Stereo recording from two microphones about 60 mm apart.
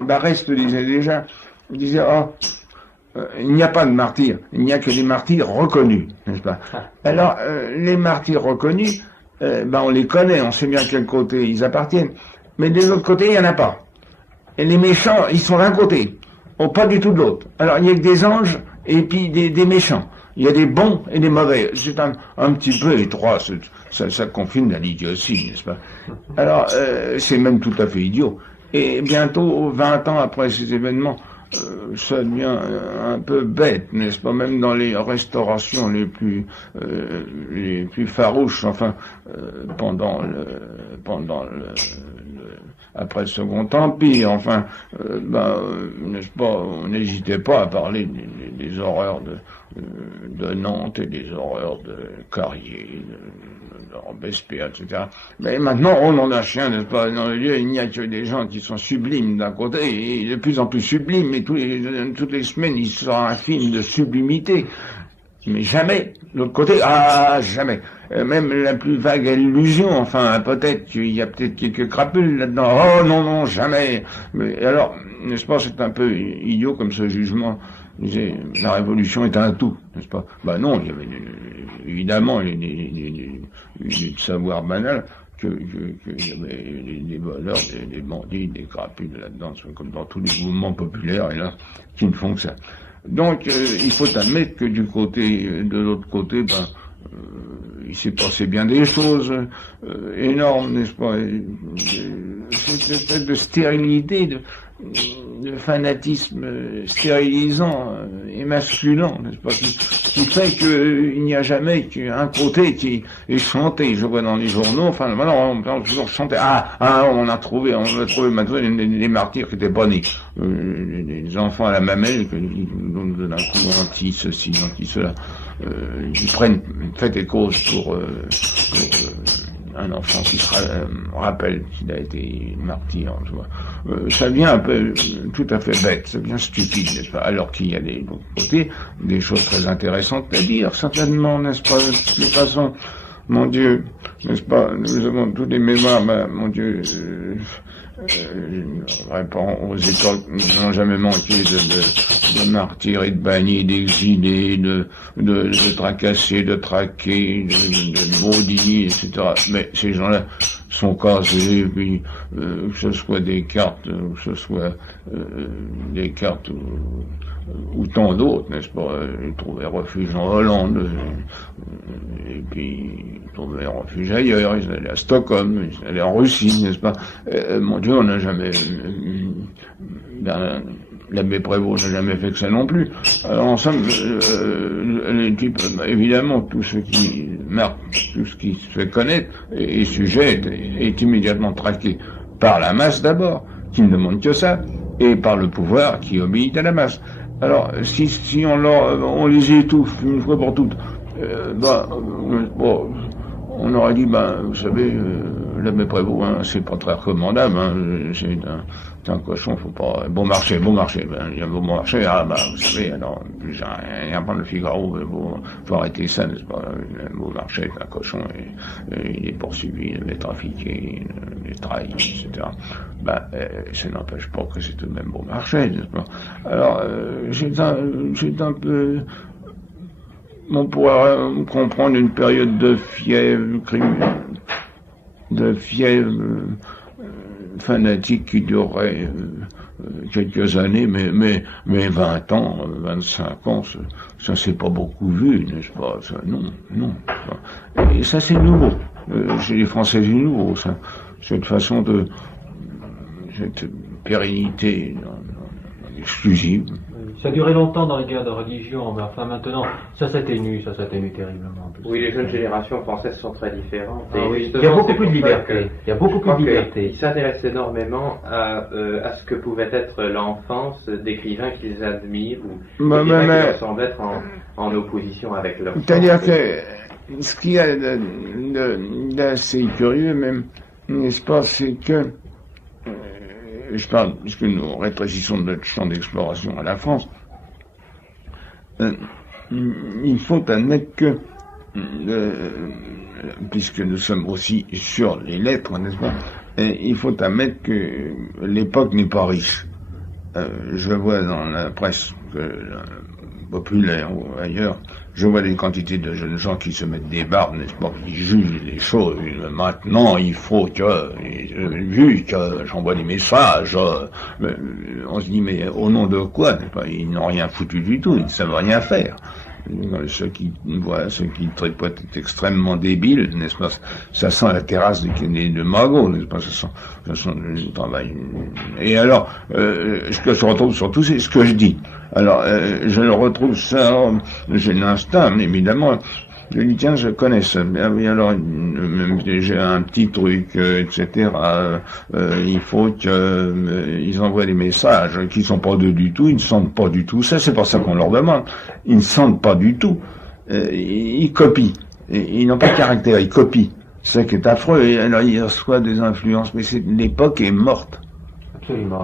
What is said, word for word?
Barreste disait déjà, il disait, oh, euh, il n'y a pas de martyrs, il n'y a que des martyrs reconnus, n'est-ce pas? Alors, euh, les martyrs reconnus, euh, ben, on les connaît, on sait bien à quel côté ils appartiennent, mais de l'autre côté, il n'y en a pas. Et les méchants, ils sont d'un côté, ou pas du tout de l'autre. Alors, il n'y a que des anges, et puis des, des méchants. Il y a des bons et des mauvais. C'est un, un petit peu étroit, ça, ça confine à l'idiotie, n'est-ce pas? Alors, euh, c'est même tout à fait idiot. Et bientôt, vingt ans après ces événements, euh, ça devient un peu bête, n'est-ce pas? Même dans les restaurations les plus euh, les plus farouches, enfin, euh, pendant le pendant le, le après le Second Empire, enfin, euh, ben, n'est-ce pas? On n'hésitait pas à parler des, des horreurs de de Nantes et des horreurs de Carrier, de, de Robespierre, et cetera. Mais maintenant, on en a chien, n'est-ce pas? Dans le lieu, il n'y a que des gens qui sont sublimes d'un côté, et de plus en plus sublimes, et tous les, toutes les semaines, il sort un film de sublimité. Mais jamais, de l'autre côté, ah, jamais. Euh, même la plus vague illusion, enfin, peut-être qu'il y a peut-être quelques crapules là-dedans. Oh, non, non, jamais. Mais alors, n'est-ce pas, c'est un peu idiot comme ce jugement. Disait, la révolution est un tout, n'est-ce pas? Ben non, il y avait évidemment du savoir banal que, que, que y avait des, des voleurs, des, des bandits, des crapules là-dedans, comme dans tous les mouvements populaires, et là, qui ne font que ça. Donc, euh, il faut admettre que du côté, de l'autre côté, ben, euh, il s'est passé bien des choses euh, énormes, n'est-ce pas? Cette espèce de stérilité, de, de fanatisme stérilisant et masculant, n'est-ce pas, qui, qui fait qu'il n'y a jamais qu'un côté qui est chanté. Je vois dans les journaux, enfin, voilà, on peut toujours chanter. Ah, ah, on a trouvé, on a trouvé maintenant des, des martyrs qui étaient pas nés, euh, des enfants à la mamelle, qui donnent d'un coup anti ceci, anti cela, euh, qui prennent fait et cause pour, euh, pour euh, un enfant qui se euh, rappelle qu'il a été martyr, je vois. Euh, ça devient un peu euh, tout à fait bête, ça devient stupide, n'est-ce pas? Alors qu'il y a des autres côtés, des choses très intéressantes à dire, certainement, n'est-ce pas? De toute façon, mon Dieu, n'est-ce pas? Nous avons tous des mémoires, ben, mon Dieu, euh, euh, aux époques n'ont jamais manqué de, de, de martyrs et de bannis, d'exilés, de, de, de tracassés, de traqués, de, de, de maudits, et cetera. Mais ces gens-là sont casés, puis euh, que ce soit des cartes, que ce soit euh, des cartes ou, ou tant d'autres, n'est-ce pas? Ils trouvaient refuge en Hollande, euh, et puis ils trouvaient refuge ailleurs, ils allaient à Stockholm, ils allaient en Russie, n'est-ce pas? Euh, mon Dieu, on n'a jamais Ben, l'abbé Prévost n'a jamais fait que ça non plus. Alors, en somme, euh, les types, évidemment, tout ce qui marque, tout ce qui se fait connaître est, est sujet, est, est immédiatement traqué par la masse d'abord, qui ne demande que ça, et par le pouvoir qui obéit à la masse. Alors, si, si on, leur, on les étouffe une fois pour toutes, euh, ben, bon, on aurait dit, ben, vous savez, euh, l'abbé Prévost, hein, c'est pas très recommandable, hein, c'est un, c'est un cochon, faut pas, bon marché, bon marché, ben, il y a bon marché, ah, ben, vous savez, alors, j'ai rien à prendre le Figaro, mais bon, faut arrêter ça, n'est-ce pas, le bon marché, c'est un cochon, et, et il est poursuivi, il est trafiqué, il est trahi, et cetera. Ben, euh, ça n'empêche pas que c'est tout de même bon marché, n'est-ce pas. Alors, euh, c'est un, c'est un peu, on pourrait comprendre une période de fièvre, de fièvre euh, fanatique qui durerait euh, quelques années, mais, mais, mais vingt ans, vingt-cinq ans, ça, ça s'est pas beaucoup vu, n'est-ce pas, ça, non, non. Et ça, c'est nouveau. Euh, chez les Français, c'est nouveau, ça. Cette façon de, cette pérennité exclusive. Ça a duré longtemps dans les guerres de religion, mais enfin maintenant, ça s'atténue, ça s'atténue terriblement. Oui, les jeunes générations françaises sont très différentes. Ah, et oui. Il y a beaucoup plus de liberté. Il y a beaucoup plus de liberté. Ils s'intéressent énormément à, euh, à ce que pouvait être l'enfance d'écrivains qu'ils admirent ou bah, d'écrivains bah, qui leur semblent être en, en opposition avec leur. C'est-à-dire que ce qu'il y a d'assez curieux même, n'est-ce pas, c'est que je parle, puisque nous rétrécissons notre champ d'exploration à la France, euh, il faut admettre que, euh, puisque nous sommes aussi sur les lettres, n'est-ce pas, et il faut admettre que l'époque n'est pas riche. Euh, je vois dans la presse euh, populaire ou ailleurs, je vois des quantités de jeunes gens qui se mettent des barbes, n'est-ce pas, qui jugent les choses. Maintenant, il faut que, vu que j'envoie des messages, euh, on se dit, mais au nom de quoi, n'est-ce pas, ils n'ont rien foutu du tout, ils ne savent rien faire. Ceux qui voient, ceux qui tripotent est extrêmement débile, n'est-ce pas, ça sent la terrasse de, de Magot, n'est-ce pas, ça sent, ça sent le travail. Et alors, euh, ce que je retrouve surtout, c'est ce que je dis. Alors, euh, je le retrouve ça, j'ai l'instinct, mais évidemment, je dis, tiens, je connais ça. Ah oui, alors, j'ai un petit truc, euh, et cetera. Euh, il faut qu'ils euh, envoient des messages qui sont pas d'eux du tout, ils ne sentent pas du tout. Ça, c'est pour ça qu'on leur demande. Ils ne sentent pas du tout. Euh, ils, ils copient. Et, ils n'ont pas de caractère, ils copient. C'est ça qui est affreux. Et alors, ils reçoivent des influences. Mais c'est, l'époque est morte. Absolument.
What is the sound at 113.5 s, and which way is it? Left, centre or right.
Speech, left.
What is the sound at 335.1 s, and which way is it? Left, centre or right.
Speech, left.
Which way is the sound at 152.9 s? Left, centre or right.
Left.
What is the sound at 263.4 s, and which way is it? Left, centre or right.
A man's voice, left.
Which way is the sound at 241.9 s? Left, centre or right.
Left.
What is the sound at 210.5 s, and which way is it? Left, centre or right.
Speech, left.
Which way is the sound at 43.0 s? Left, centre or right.
Left.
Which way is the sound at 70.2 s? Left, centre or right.
Left.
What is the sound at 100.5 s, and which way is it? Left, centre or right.
Speech, left.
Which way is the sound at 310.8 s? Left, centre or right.
Left.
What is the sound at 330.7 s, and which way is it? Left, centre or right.
Speech, left.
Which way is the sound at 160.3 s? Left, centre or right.
Left.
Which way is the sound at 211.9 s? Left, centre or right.
Left.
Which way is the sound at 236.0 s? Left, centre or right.
Left.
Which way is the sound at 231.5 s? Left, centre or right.
Left.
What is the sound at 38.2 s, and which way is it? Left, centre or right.
A man's voice, left.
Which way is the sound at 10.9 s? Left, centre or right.
Left.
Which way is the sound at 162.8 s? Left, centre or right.
Left.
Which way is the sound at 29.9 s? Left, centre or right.
Left.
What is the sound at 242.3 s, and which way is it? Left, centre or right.
A man's voice, left.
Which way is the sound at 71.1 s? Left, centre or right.
Left.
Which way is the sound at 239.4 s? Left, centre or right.
Left.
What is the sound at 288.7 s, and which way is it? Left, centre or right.
A man's voice, left.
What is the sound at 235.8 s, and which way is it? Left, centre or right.
Speech, left.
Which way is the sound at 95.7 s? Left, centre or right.
Left.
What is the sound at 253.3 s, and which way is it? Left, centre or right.
A man's voice, left.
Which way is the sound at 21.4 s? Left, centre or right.
Left.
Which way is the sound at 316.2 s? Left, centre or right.
Left.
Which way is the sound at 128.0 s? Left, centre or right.
Left.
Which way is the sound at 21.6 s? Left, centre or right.
Left.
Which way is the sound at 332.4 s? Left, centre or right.
Left.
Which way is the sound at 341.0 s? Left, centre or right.
Left.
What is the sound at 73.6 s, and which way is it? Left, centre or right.
Speech, left.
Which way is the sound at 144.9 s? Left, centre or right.
Left.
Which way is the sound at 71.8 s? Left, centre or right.
Left.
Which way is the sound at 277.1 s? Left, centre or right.
Left.